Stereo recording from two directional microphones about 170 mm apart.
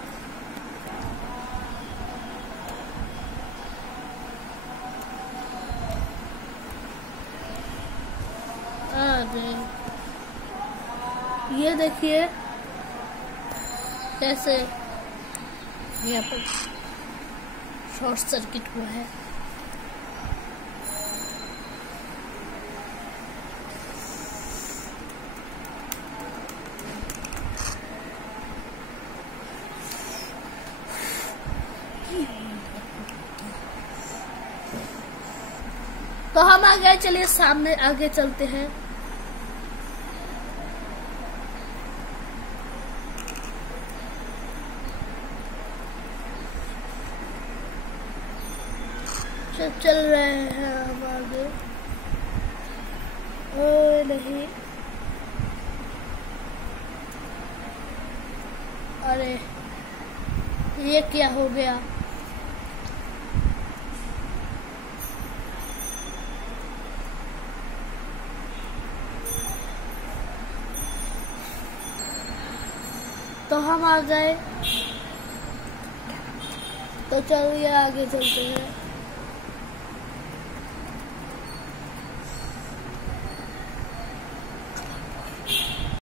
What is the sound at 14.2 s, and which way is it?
Speech, 55° left (ahead or behind).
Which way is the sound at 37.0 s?
65° left (ahead or behind).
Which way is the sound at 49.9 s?
80° left.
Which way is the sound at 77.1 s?
35° left (ahead or behind).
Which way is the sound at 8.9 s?
60° left (ahead or behind).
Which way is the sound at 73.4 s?
20° left (ahead or behind).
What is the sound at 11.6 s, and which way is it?
A woman's voice, 25° left (ahead or behind).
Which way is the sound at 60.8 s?
70° left (ahead or behind).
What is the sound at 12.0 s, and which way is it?
Speech, 10° left (ahead or behind).